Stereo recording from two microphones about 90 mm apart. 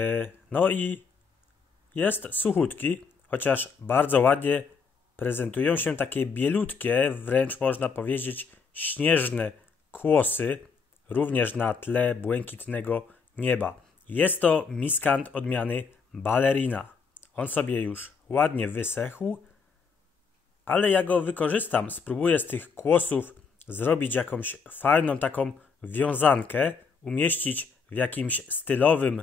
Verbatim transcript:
No i jest suchutki, chociaż bardzo ładnie prezentują się takie bielutkie, wręcz można powiedzieć śnieżne kłosy, również na tle błękitnego nieba. Jest to miskant odmiany Ballerina. On sobie już ładnie wysechł, ale ja go wykorzystam. Spróbuję z tych kłosów zrobić jakąś fajną taką wiązankę, umieścić w jakimś stylowym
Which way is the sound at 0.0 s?
20° left (ahead or behind).